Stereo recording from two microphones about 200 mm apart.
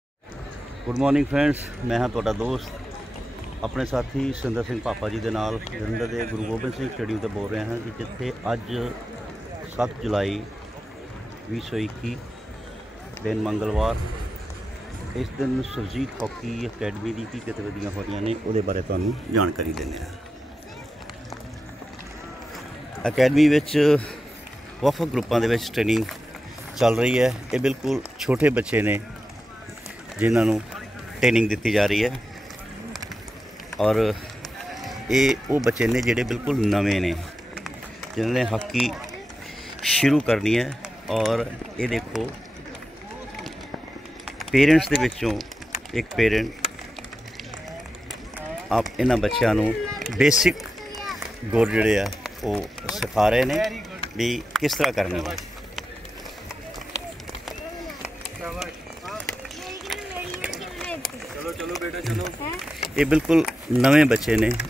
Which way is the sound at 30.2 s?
5° right (ahead or behind).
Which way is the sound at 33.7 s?
Centre (ahead or behind).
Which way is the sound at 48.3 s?
Centre (ahead or behind).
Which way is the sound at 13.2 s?
Centre (ahead or behind).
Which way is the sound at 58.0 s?
5° right (ahead or behind).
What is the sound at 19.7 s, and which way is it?
Speech, centre (ahead or behind).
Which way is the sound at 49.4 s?
Centre (ahead or behind).